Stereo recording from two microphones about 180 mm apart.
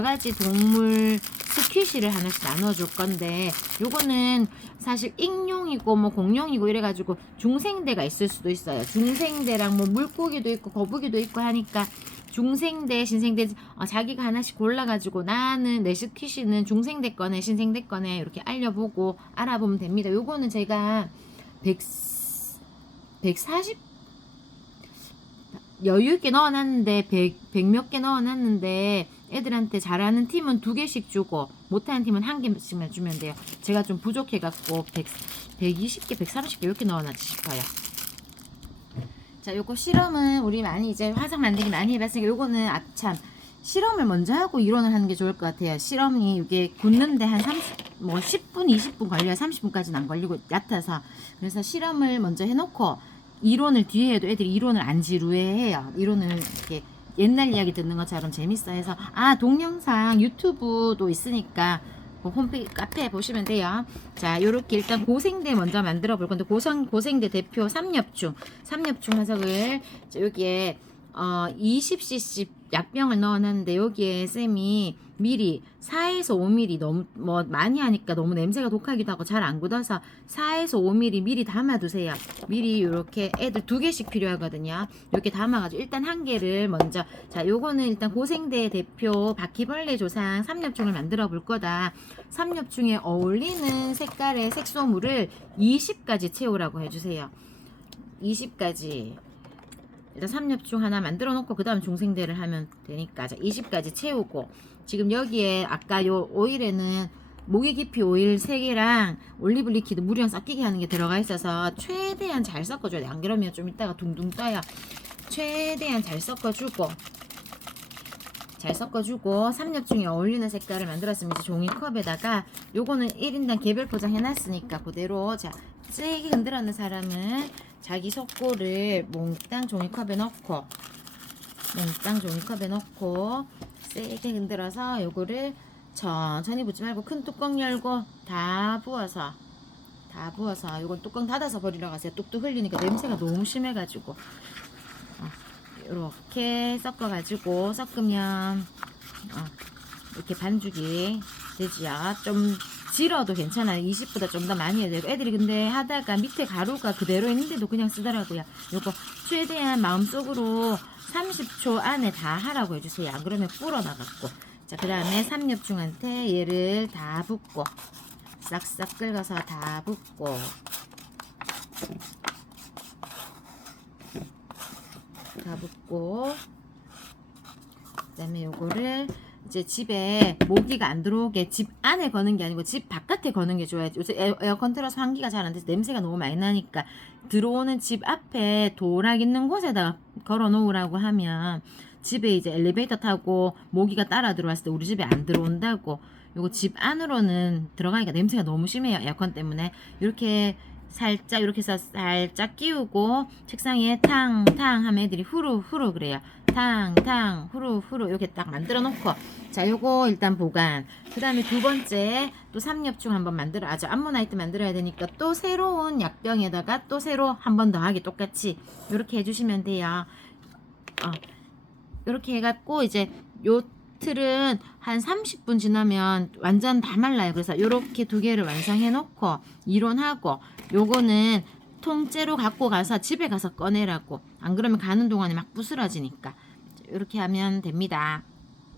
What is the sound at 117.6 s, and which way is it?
Camera, centre (ahead or behind).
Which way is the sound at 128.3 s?
5° right (ahead or behind).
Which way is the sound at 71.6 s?
5° left (ahead or behind).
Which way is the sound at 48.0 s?
10° left (ahead or behind).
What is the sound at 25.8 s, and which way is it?
A woman's voice, 15° left (ahead or behind).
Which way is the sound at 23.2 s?
15° left (ahead or behind).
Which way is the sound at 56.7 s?
15° left (ahead or behind).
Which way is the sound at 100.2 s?
5° left (ahead or behind).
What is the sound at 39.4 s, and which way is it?
A woman's voice, 5° left (ahead or behind).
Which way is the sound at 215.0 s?
20° left (ahead or behind).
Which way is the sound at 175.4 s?
5° left (ahead or behind).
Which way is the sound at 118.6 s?
15° left (ahead or behind).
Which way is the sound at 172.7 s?
10° left (ahead or behind).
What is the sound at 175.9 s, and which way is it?
Speech, 15° left (ahead or behind).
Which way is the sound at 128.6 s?
15° left (ahead or behind).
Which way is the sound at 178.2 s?
15° left (ahead or behind).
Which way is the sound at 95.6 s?
5° left (ahead or behind).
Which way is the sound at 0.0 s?
10° left (ahead or behind).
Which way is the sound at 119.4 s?
10° left (ahead or behind).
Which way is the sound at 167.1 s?
15° left (ahead or behind).